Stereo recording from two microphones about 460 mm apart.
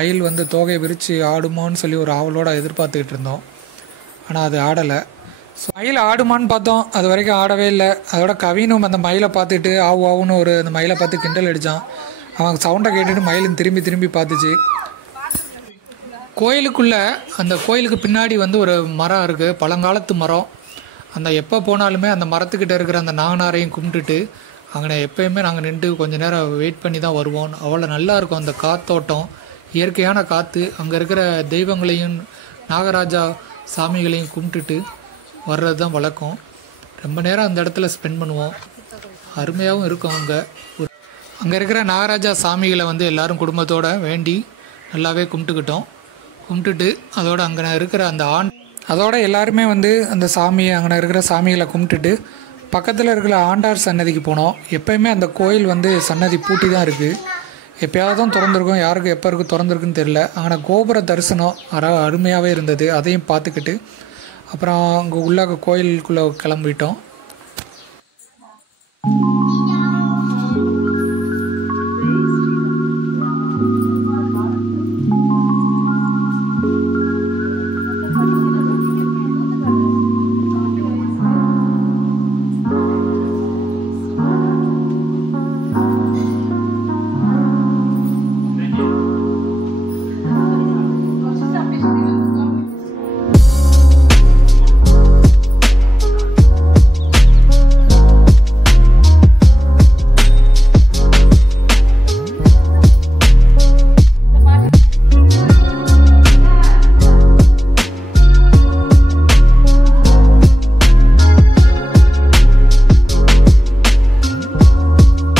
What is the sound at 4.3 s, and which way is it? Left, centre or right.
Speech, left.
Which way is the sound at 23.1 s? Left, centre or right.
Left.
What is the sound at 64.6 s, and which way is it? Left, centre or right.
Speech, left.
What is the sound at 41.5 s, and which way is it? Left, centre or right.
A man's voice, left.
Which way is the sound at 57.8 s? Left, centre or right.
Left.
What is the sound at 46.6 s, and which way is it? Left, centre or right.
Speech, left.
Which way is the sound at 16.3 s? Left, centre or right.
Left.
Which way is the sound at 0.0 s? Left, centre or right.
Left.